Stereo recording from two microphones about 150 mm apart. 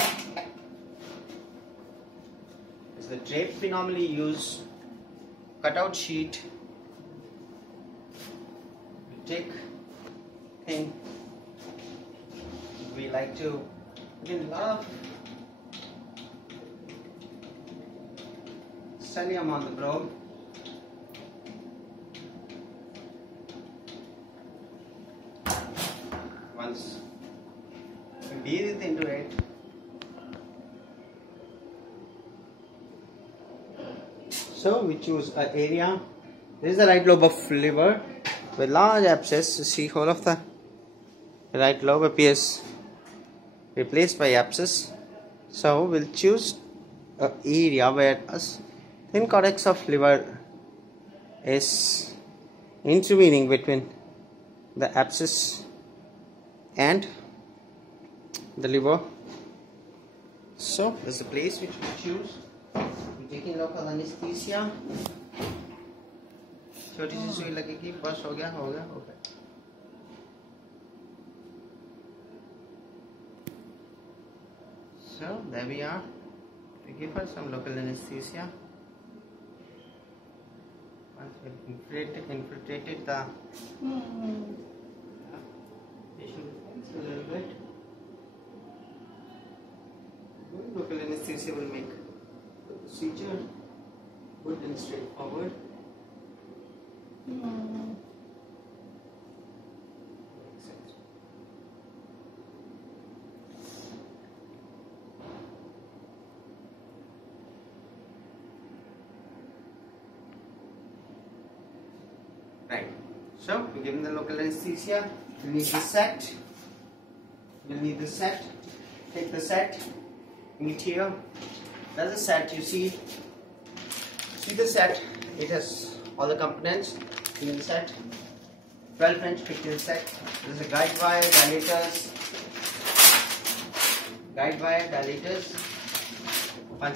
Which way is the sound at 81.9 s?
10° left (ahead or behind).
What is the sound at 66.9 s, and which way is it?
Speech, 15° left (ahead or behind).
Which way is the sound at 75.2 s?
5° left (ahead or behind).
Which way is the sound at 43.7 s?
15° left (ahead or behind).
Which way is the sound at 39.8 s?
Centre (ahead or behind).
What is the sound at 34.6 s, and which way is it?
Speech, 50° left (ahead or behind).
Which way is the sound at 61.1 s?
90° left.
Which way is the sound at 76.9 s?
10° left (ahead or behind).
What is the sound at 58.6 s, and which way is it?
A man's voice, 20° right (ahead or behind).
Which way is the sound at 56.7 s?
15° right (ahead or behind).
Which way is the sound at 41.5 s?
20° right (ahead or behind).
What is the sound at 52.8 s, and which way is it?
Speech, 25° left (ahead or behind).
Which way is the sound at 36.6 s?
70° left (ahead or behind).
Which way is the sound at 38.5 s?
20° left (ahead or behind).